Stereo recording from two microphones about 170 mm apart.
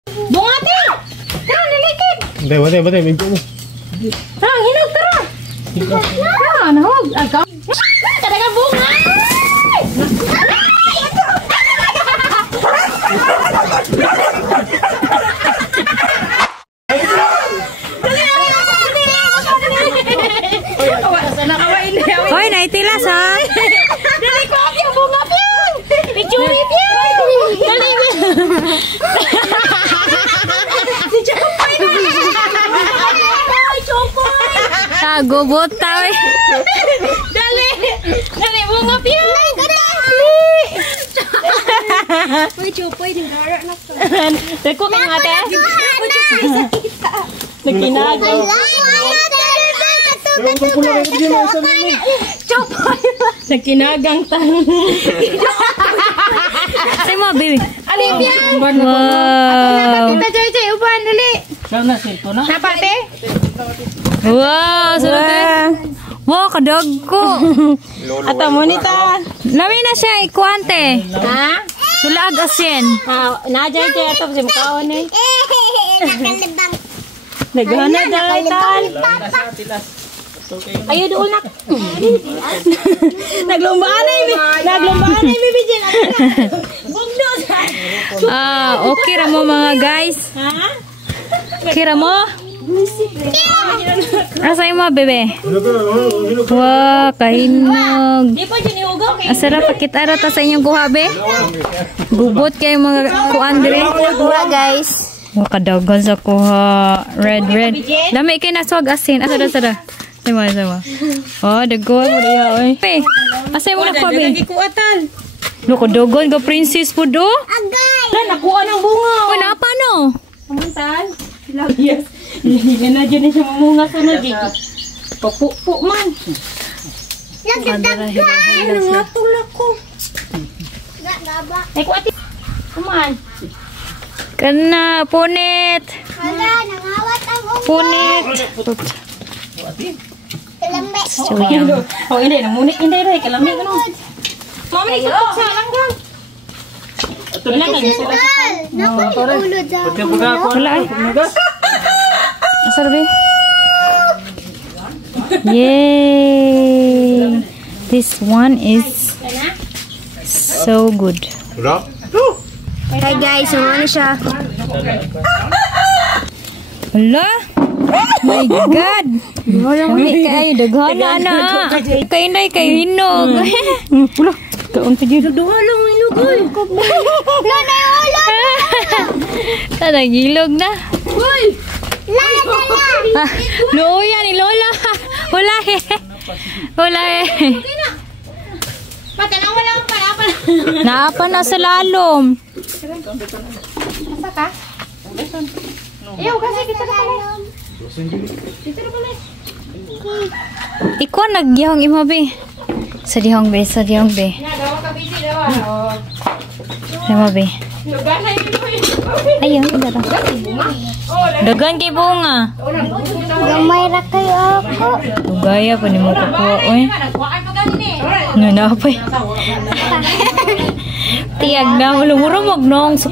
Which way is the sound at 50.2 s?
55° left (ahead or behind).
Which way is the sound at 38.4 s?
30° left (ahead or behind).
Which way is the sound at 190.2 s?
30° left (ahead or behind).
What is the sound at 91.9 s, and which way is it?
Speech, 35° right (ahead or behind).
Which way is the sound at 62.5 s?
5° right (ahead or behind).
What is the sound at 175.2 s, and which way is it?
Speech, 55° left (ahead or behind).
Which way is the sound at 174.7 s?
10° right (ahead or behind).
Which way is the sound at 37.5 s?
40° left (ahead or behind).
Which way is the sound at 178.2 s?
10° right (ahead or behind).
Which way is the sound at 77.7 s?
Centre (ahead or behind).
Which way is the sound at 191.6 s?
Centre (ahead or behind).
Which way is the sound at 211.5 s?
5° right (ahead or behind).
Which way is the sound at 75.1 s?
50° left (ahead or behind).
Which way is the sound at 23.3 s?
55° left (ahead or behind).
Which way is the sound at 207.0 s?
5° right (ahead or behind).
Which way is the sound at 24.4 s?
35° left (ahead or behind).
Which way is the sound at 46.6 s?
30° right (ahead or behind).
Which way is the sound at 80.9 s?
15° right (ahead or behind).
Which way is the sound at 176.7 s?
20° right (ahead or behind).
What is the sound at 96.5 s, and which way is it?
Speech, 5° right (ahead or behind).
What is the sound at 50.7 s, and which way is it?
A child's voice, 45° left (ahead or behind).